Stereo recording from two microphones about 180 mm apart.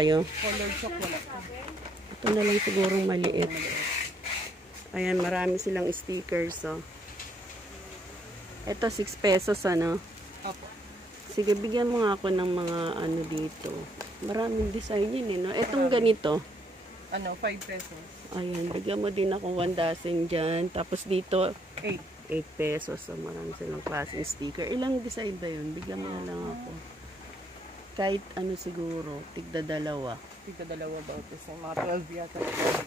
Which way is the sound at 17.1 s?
70° right (ahead or behind).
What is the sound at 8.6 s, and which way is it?
Speech, 20° right (ahead or behind).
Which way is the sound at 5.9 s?
20° right (ahead or behind).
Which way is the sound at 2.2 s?
20° right (ahead or behind).